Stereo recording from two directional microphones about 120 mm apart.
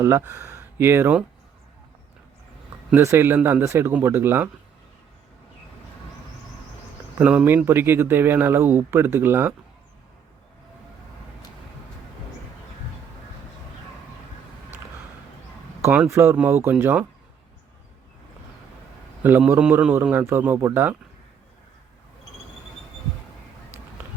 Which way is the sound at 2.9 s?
20° right (ahead or behind).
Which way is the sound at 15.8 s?
10° right (ahead or behind).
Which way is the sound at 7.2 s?
10° right (ahead or behind).